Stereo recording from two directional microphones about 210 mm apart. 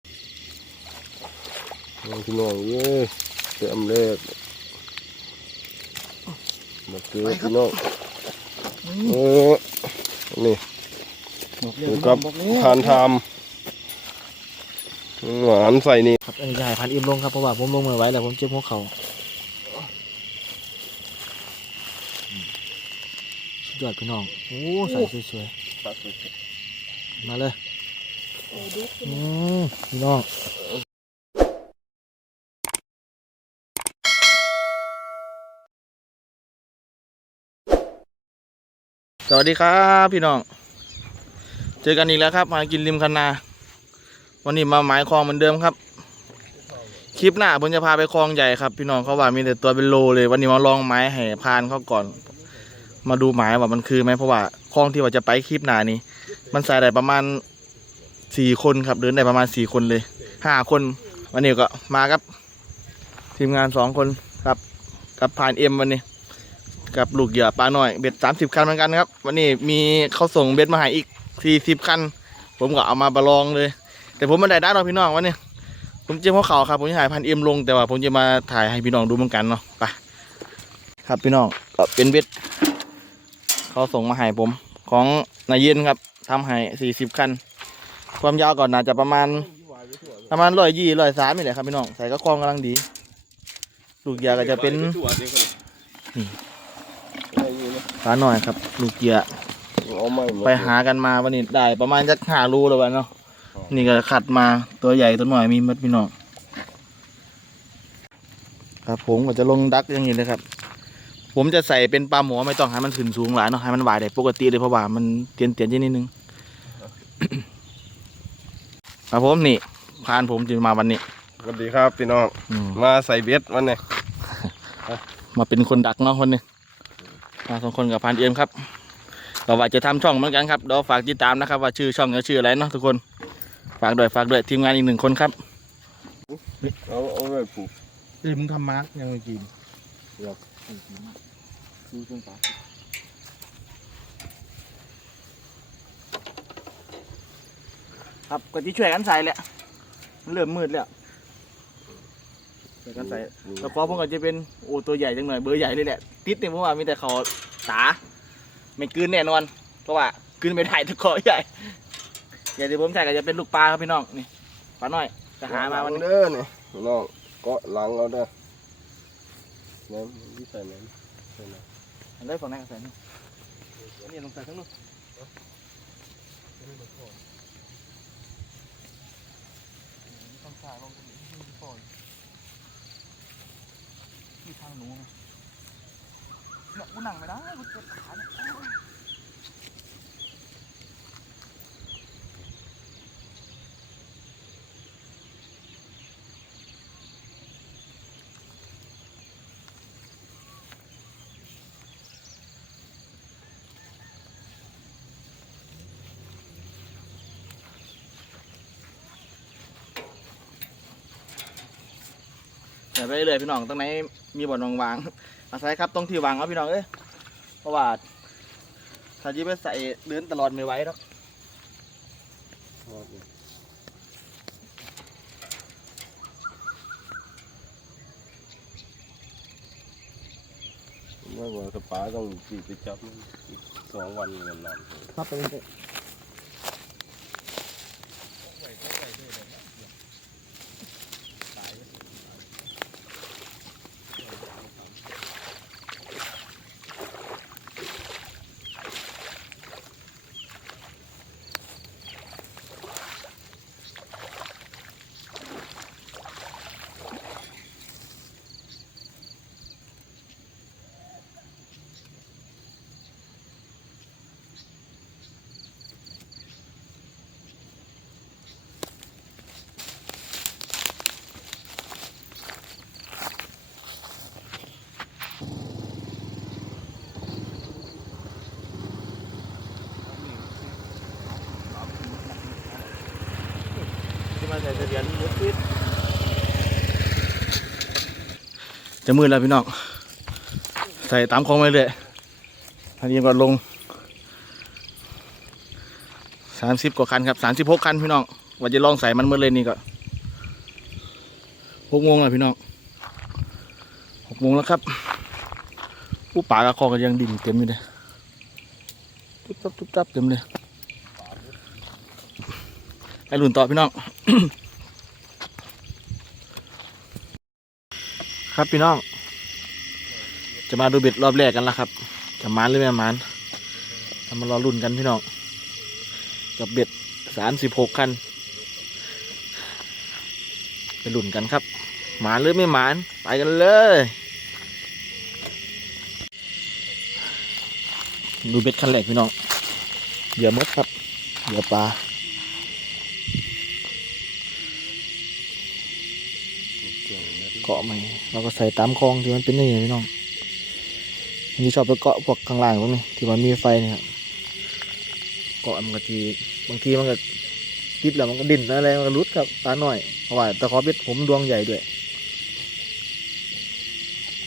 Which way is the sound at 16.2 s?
10° left (ahead or behind).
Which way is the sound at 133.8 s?
5° left (ahead or behind).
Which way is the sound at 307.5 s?
20° right (ahead or behind).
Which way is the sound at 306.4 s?
5° right (ahead or behind).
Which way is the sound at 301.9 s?
40° left (ahead or behind).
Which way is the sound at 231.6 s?
5° right (ahead or behind).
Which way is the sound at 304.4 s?
5° left (ahead or behind).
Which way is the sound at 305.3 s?
15° left (ahead or behind).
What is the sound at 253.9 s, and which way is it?
Rowboat, centre (ahead or behind).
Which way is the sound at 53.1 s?
Centre (ahead or behind).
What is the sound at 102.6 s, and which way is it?
Speech, 10° left (ahead or behind).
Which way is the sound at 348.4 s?
5° right (ahead or behind).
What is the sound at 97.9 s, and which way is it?
Speech, 5° right (ahead or behind).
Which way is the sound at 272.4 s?
Centre (ahead or behind).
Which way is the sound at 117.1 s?
5° right (ahead or behind).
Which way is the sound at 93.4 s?
10° right (ahead or behind).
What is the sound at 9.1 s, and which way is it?
Speech, 5° left (ahead or behind).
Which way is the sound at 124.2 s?
15° right (ahead or behind).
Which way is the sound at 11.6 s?
5° left (ahead or behind).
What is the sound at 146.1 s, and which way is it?
Patter, 30° left (ahead or behind).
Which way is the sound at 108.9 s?
15° right (ahead or behind).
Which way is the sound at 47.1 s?
Centre (ahead or behind).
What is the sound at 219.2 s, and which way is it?
Speech, 5° left (ahead or behind).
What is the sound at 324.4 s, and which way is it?
Speech, 10° left (ahead or behind).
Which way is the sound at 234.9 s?
15° right (ahead or behind).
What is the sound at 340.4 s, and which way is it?
Speech, 40° right (ahead or behind).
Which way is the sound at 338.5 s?
25° right (ahead or behind).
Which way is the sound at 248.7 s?
Centre (ahead or behind).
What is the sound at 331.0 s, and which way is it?
Speech, 5° left (ahead or behind).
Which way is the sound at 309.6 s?
15° right (ahead or behind).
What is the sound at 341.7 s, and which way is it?
Speech, 20° right (ahead or behind).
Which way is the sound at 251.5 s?
5° left (ahead or behind).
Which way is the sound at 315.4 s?
15° left (ahead or behind).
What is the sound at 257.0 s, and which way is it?
Boat, 5° left (ahead or behind).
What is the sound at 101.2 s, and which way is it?
Speech, 20° right (ahead or behind).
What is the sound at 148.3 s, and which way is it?
Speech, 10° left (ahead or behind).